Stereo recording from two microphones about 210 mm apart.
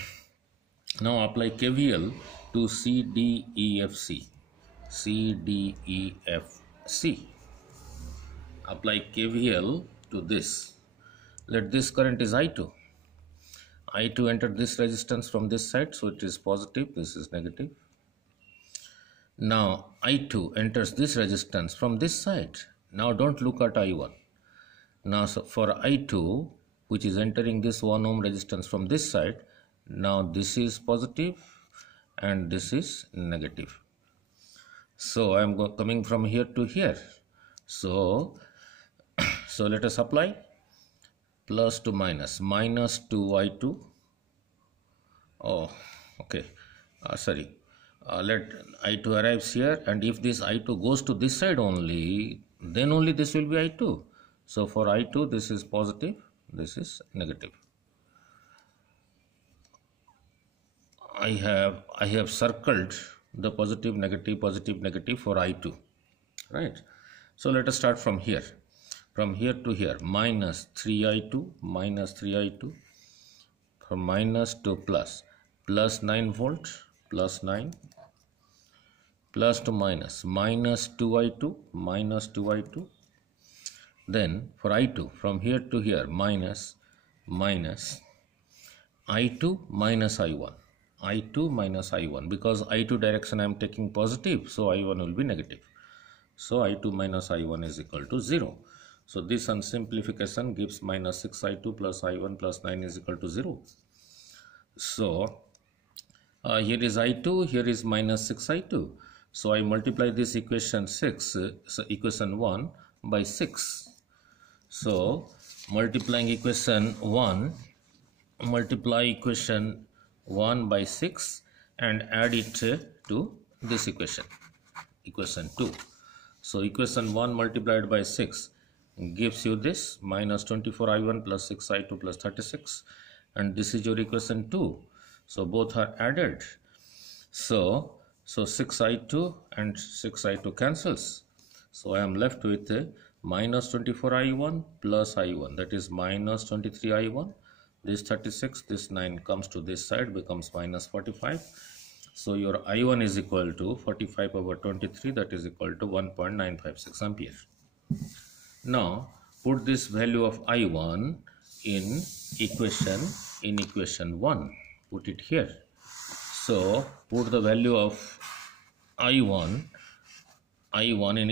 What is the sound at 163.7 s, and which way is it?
Speech, 50° right (ahead or behind).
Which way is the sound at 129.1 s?
50° right (ahead or behind).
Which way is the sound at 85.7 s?
50° right (ahead or behind).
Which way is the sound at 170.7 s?
55° right (ahead or behind).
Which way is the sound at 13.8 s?
55° right (ahead or behind).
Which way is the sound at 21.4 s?
50° right (ahead or behind).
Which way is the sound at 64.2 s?
50° right (ahead or behind).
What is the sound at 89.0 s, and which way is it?
Speech, 55° right (ahead or behind).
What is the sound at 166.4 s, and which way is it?
Speech, 55° right (ahead or behind).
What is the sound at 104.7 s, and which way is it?
Speech, 50° right (ahead or behind).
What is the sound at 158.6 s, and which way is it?
Speech, 55° right (ahead or behind).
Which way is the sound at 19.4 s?
50° right (ahead or behind).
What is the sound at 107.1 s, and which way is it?
Speech, 55° right (ahead or behind).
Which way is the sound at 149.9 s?
55° right (ahead or behind).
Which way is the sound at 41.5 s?
50° right (ahead or behind).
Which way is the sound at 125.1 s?
55° right (ahead or behind).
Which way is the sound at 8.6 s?
55° right (ahead or behind).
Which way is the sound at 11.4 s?
55° right (ahead or behind).